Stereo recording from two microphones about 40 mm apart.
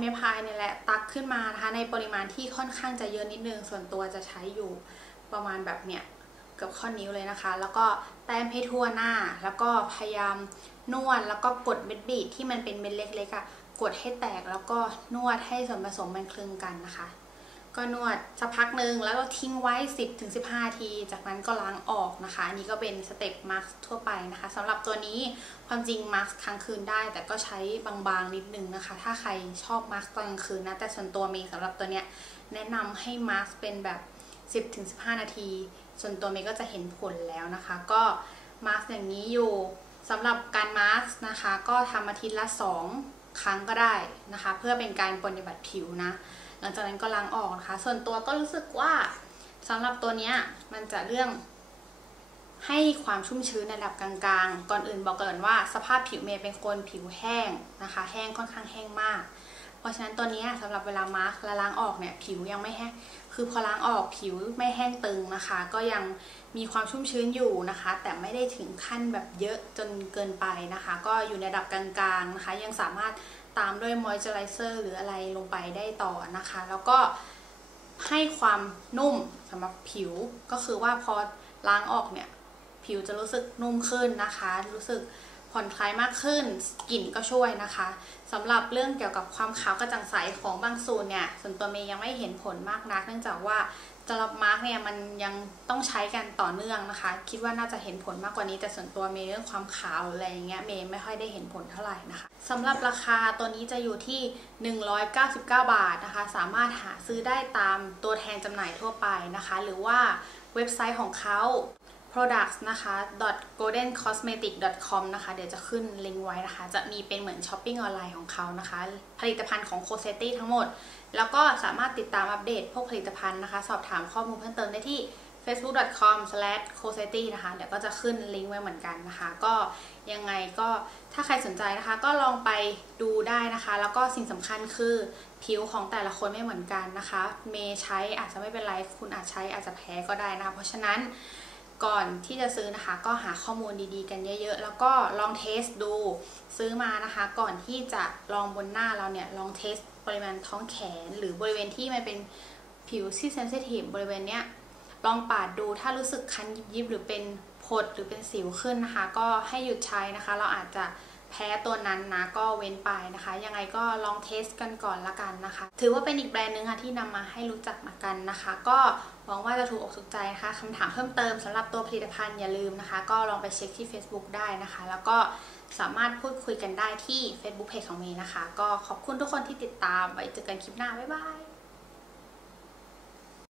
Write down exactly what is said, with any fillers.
เมพายเนี่ยแหละตักขึ้นมานะคะในปริมาณที่ค่อนข้างจะเยอะนิดนึงส่วนตัวจะใช้อยู่ประมาณแบบเนี้ยเกือบข้อนิ้วเลยนะคะแล้วก็แต้มให้ทั่วหน้าแล้วก็พยายามนวดแล้วก็กดเม็ดบีทที่มันเป็นเม็ดเล็กๆอ่ะกดให้แตกแล้วก็นวดให้ส่วนผสมมันคลึงกันนะคะก็นวดสักพักหนึ่งแล้วก็ทิ้งไว้ สิบถึงสิบห้า นาทีจากนั้นก็ล้างออกนะคะอันนี้ก็เป็นสเต็ปมาร์คทั่วไปนะคะสำหรับตัวนี้ความจริงมาร์คค้างคืนได้แต่ก็ใช้บางๆนิดนึงนะคะถ้าใครชอบมาร์คตอนกลางคืนนะแต่ส่วนตัวเมย์สำหรับตัวเนี้ยแนะนำให้มาร์คเป็นแบบ สิบถึงสิบห้า นาทีส่วนตัวเมย์ก็จะเห็นผลแล้วนะคะก็มาร์คอย่างนี้อยู่สำหรับการมาร์คนะคะก็ทำอาทิตย์ละสองครั้งก็ได้นะคะเพื่อเป็นการปฏิบัติผิวนะหลังจากนั้นก็ล้างออกนะคะส่วนตัวก็รู้สึกว่าสำหรับตัวนี้มันจะเรื่องให้ความชุ่มชื้นในระดับกลางๆก่อนอื่นบอกก่อนว่าสภาพผิวเมย์เป็นคนผิวแห้งนะคะแห้งค่อนข้างแห้งมากเพราะฉะนั้นตัวนี้สำหรับเวลามาร์คและล้างออกเนี่ยผิวยังไม่แห้งคือพอล้างออกผิวไม่แห้งตึงนะคะก็ยังมีความชุ่มชื้นอยู่นะคะแต่ไม่ได้ถึงขั้นแบบเยอะจนเกินไปนะคะก็อยู่ในระดับกลางๆนะคะยังสามารถตามด้วยมอยเจอไรเซอร์หรืออะไรลงไปได้ต่อนะคะแล้วก็ให้ความนุ่มสำหรับผิวก็คือว่าพอล้างออกเนี่ยผิวจะรู้สึกนุ่มขึ้นนะคะรู้สึกผ่อนคลายมากขึ้นกลิ่นก็ช่วยนะคะสำหรับเรื่องเกี่ยวกับความขาวกระจ่างใสของบางสูตรเนี่ยส่วนตัวเมย์ยังไม่เห็นผลมากนักเนื่องจากว่าสำหรับมาร์กเนี่ยมันยังต้องใช้กันต่อเนื่องนะคะคิดว่าน่าจะเห็นผลมากกว่านี้แต่ส่วนตัวเมย์เรื่องความขาวอะไรอย่างเงี้ยเมย์ไม่ค่อยได้เห็นผลเท่าไหร่นะคะสำหรับราคาตัวนี้จะอยู่ที่หนึ่งร้อยเก้าสิบเก้าบาทนะคะสามารถหาซื้อได้ตามตัวแทนจำหน่ายทั่วไปนะคะหรือว่าเว็บไซต์ของเขา products นะคะ golden cosmetic dot com นะคะเดี๋ยวจะขึ้นลิงก์ไว้นะคะจะมีเป็นเหมือนช้อปปิ้งออนไลน์ของเขานะคะผลิตภัณฑ์ของ Coseti ทั้งหมดแล้วก็สามารถติดตามอัปเดตพวกผลิตภัณฑ์นะคะสอบถามข้อมูลเพิ่มเติมได้ที่ เฟซบุ๊ก ดอท คอม สแลช โคเซตี้ นะคะเดี๋ยวก็จะขึ้นลิงก์ไว้เหมือนกันนะคะก็ยังไงก็ถ้าใครสนใจนะคะก็ลองไปดูได้นะคะแล้วก็สิ่งสำคัญคือผิวของแต่ละคนไม่เหมือนกันนะคะเมย์ใช้อาจจะไม่เป็นไรคุณอาจใช้อาจจะแพ้ก็ได้นะคะเพราะฉะนั้นก่อนที่จะซื้อนะคะก็หาข้อมูลดีๆกันเยอะๆแล้วก็ลองเทสดูซื้อมานะคะก่อนที่จะลองบนหน้าเราเนี่ยลองเทสปริมาณท้องแขนหรือบริเวณที่มันเป็นผิวที่เซนซิทีฟบริเวณเนี้ยลองปาดดูถ้ารู้สึกคันยิบๆหรือเป็นผดหรือเป็นสิวขึ้นนะคะก็ให้หยุดใช้นะคะเราอาจจะแพ้ตัวนั้นนะก็เว้นไปนะคะยังไงก็ลองเทสกันก่อนละกันนะคะถือว่าเป็นอีกแบรนด์นึงค่ะที่นำมาให้รู้จักมากันนะคะก็หวังว่าจะถูกอกถูกใจนะคะคำถามเพิ่มเติมสำหรับตัวผลิตภัณฑ์อย่าลืมนะคะก็ลองไปเช็คที่ Facebook ได้นะคะแล้วก็สามารถพูดคุยกันได้ที่ Facebook Page ของเมย์นะคะก็ขอบคุณทุกคนที่ติดตามไว้เจอกันคลิปหน้าบ๊ายบาย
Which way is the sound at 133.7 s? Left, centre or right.
Right.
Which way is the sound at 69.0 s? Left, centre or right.
Centre.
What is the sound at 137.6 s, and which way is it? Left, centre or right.
A woman's voice, centre.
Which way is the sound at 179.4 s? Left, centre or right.
Centre.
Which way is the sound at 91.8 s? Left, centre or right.
Centre.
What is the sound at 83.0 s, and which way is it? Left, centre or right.
A woman's voice, centre.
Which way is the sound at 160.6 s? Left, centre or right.
Centre.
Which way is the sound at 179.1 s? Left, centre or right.
Right.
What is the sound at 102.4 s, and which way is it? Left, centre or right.
A woman's voice, centre.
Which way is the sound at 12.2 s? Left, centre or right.
Right.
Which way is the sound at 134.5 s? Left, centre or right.
Centre.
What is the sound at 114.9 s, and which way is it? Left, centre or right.
A woman's voice, centre.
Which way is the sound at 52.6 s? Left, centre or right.
Centre.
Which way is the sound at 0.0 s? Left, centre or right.
Centre.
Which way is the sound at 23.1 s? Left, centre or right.
Centre.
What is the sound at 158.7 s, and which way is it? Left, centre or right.
A woman's voice, centre.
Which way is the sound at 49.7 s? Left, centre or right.
Centre.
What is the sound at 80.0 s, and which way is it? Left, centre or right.
A woman's voice, centre.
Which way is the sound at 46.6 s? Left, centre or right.
Centre.